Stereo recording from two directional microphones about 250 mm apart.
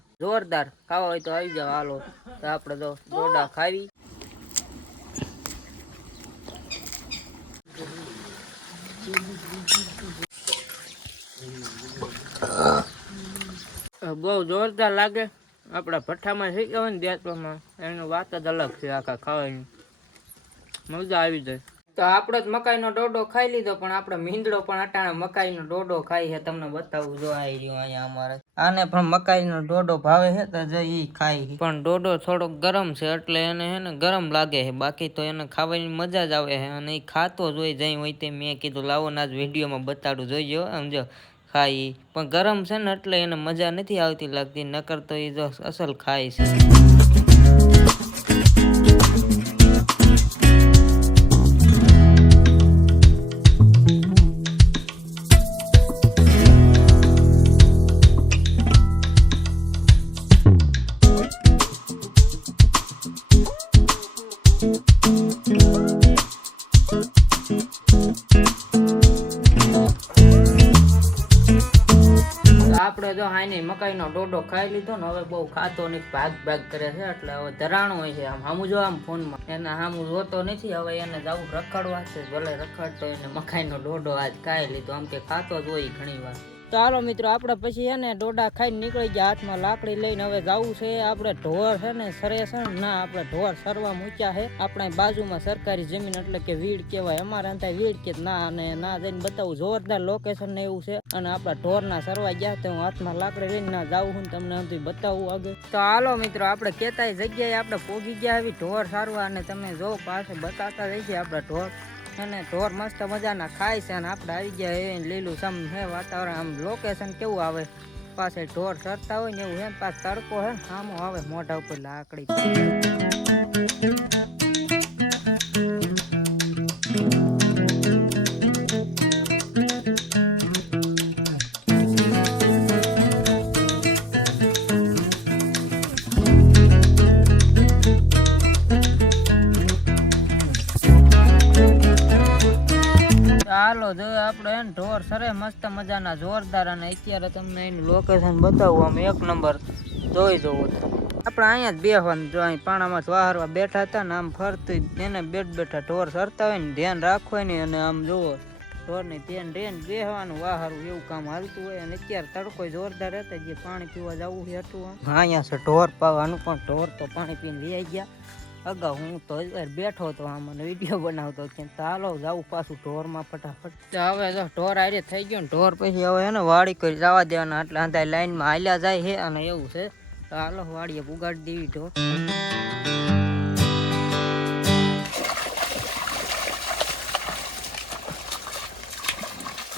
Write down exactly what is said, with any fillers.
જોરદાર ખાવા હોય તો આવી જાવ હાલો તો આપણે તો ડોડા ખાવી બહુ જોરદાર લાગે આપણા ભઠ્ઠામાં થઈ ગયો ને બેસવામાં એની વાત જ અલગ છે આખા ખાવાની મજા આવી જાય તો આપણે જ મકાઈનો ડોડો ખાઈ લીધો પણ આપણે મીંદડો પણ અટાણે મકાઈનો ડોડો ખાઈ છે તમને બતાવું જો આવી રહ્યું અહીંયા અમારે આને પણ મકાઈનો ડોડો ભાવે છે તો જે ઈ ખાઈ પણ ડોડો થોડો ગરમ છે એટલે એને હે ને ગરમ લાગે છે બાકી તો એને ખાવાની મજા જ આવે છે અને એ ખાતો જોઈ જઈ હોય તે મેં કીધું લાવો ના જ વિડીયોમાં બતાડું જોઈજો સમજો ખાઈ પણ ગરમ છે ને એટલે એને મજા નથી આવતી લાગતી નકર તો એ જો અસલ ખાય છે આપણે જો હાઈ મકાઈનો ડોડો ખાઈ લીધો ને હવે બહુ ખાતો નથી ભાગ ભાગ કરે છે એટલે હવે ધરાણો હોય છે આમ સામું જો આમ ફોનમાં એને સામું જોતો નથી હવે એને જવું રખડવા છે ભલે રખડતો એને મકાઈનો ડોડો આજ ખાઈ લીધો આમ કે ખાતો જ હોય ઘણી વાર તો હાલો મિત્રો આપણે પછી છે ને ડોડા ખાઈને નીકળી ગયા હાથમાં લાકડી લઈને હવે જવું છે આપણે ઢોર છે ને સરે છે ના આપણે ઢોર સરવા મૂક્યા છે આપણે બાજુમાં સરકારી જમીન એટલે કે વીડ કહેવાય અમારે ત્યાં વીડ કે ના અને ના જઈને બતાવું જોરદાર લોકેશન ને એવું છે અને આપણા ઢોરના સરવા ગયા તો હું હાથમાં લાકડી લઈને ના જાઉં છું તમને અંતે બતાવું આગળ તો હાલો મિત્રો આપણે કેતાય જગ્યાએ આપણે પોગી ગયા આવી ઢોર સારવા અને તમે જો પાસે બતાવતા રહીએ આપણા ઢોર અને ઢોર મસ્ત મજાના ખાય છે અને આપણે આવી ગયા એ લીલું સમ હે વાતાવરણ આમ લોકેશન કેવું આવે પાસે ઢોર સરતા હોય ને એવું હે પાછ તડકો હે આમો આવે મોઢા ઉપર લાકડી હાલો જો આપણે એને ઢોર સરે મસ્ત મજાના જોરદાર અને અત્યારે તમને એનું લોકેશન બતાવું આમ એક નંબર જોઈ જવું આપણે અહીંયા જ બેસવાનું જો અહીં પાણામાં વાહરવા બેઠા હતા ને આમ ફરતું એને બેઠ બેઠા ઢોર સરતા હોય ને ધ્યાન રાખવાની અને આમ જુઓ ઢોરને ધ્યાન રેન બેસવાનું વાહરવું એવું કામ હાલતું હોય અને અત્યારે તડકો જોરદાર હતા જે પાણી પીવા જવું છે હતું અહીંયા છે ઢોર પાવાનું પણ ઢોર તો પાણી પીને લઈ ગયા અગાઉ હું તો બેઠો હતો આમ અને વિડીયો બનાવતો કે ચાલો જાઉં પાછું ઢોરમાં ફટાફટ હવે જો ઢોર આરે થઈ ગયો ને ઢોર પછી હવે એને વાડી કરી જવા દેવાના એટલે અંધાર લાઈનમાં હાલ્યા જાય છે અને એવું છે તો હાલો વાડીએ પુગાડી દેવી ઢોર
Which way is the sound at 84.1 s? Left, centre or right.
Centre.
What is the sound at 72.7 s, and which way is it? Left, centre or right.
Speech, centre.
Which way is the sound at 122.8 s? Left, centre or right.
Centre.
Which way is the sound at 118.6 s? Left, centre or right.
Centre.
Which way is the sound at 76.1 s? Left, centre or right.
Centre.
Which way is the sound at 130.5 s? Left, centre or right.
Centre.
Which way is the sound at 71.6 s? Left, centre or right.
Centre.